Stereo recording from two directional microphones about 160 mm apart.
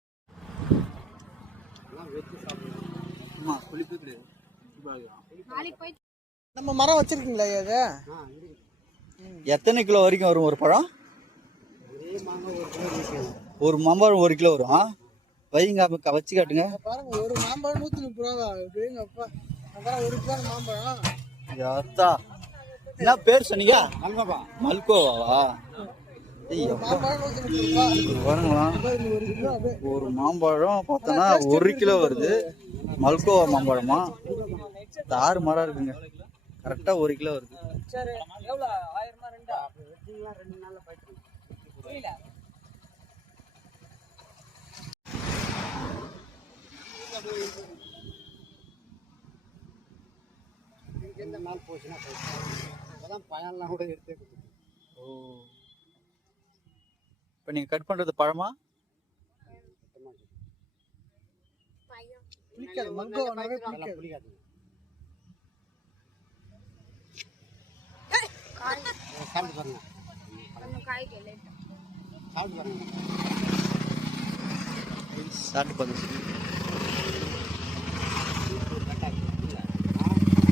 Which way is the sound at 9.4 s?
45° right (ahead or behind).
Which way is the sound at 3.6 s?
20° left (ahead or behind).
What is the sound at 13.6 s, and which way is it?
A man's voice, 50° right (ahead or behind).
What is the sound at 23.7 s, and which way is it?
Speech, 45° right (ahead or behind).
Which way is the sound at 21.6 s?
15° right (ahead or behind).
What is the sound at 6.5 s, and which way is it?
Speech, 45° right (ahead or behind).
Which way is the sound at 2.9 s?
25° left (ahead or behind).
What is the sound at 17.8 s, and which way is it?
Speech, 35° right (ahead or behind).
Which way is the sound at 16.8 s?
25° right (ahead or behind).